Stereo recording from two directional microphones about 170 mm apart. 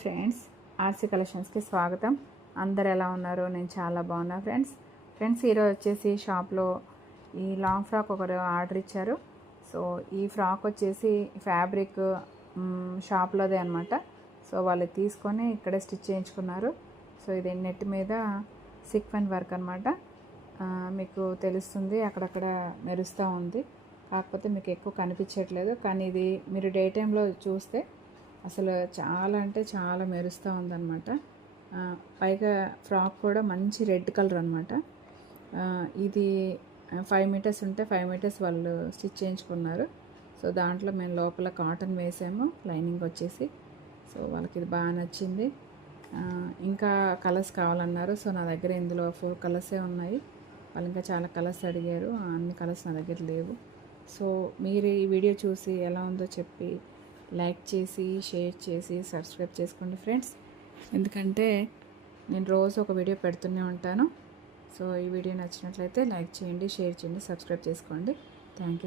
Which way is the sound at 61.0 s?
70° right (ahead or behind).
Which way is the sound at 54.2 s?
60° right (ahead or behind).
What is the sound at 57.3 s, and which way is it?
A woman's voice, 80° right.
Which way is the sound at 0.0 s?
35° right (ahead or behind).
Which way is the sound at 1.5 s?
15° right (ahead or behind).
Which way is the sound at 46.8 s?
75° right (ahead or behind).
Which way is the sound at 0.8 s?
35° right (ahead or behind).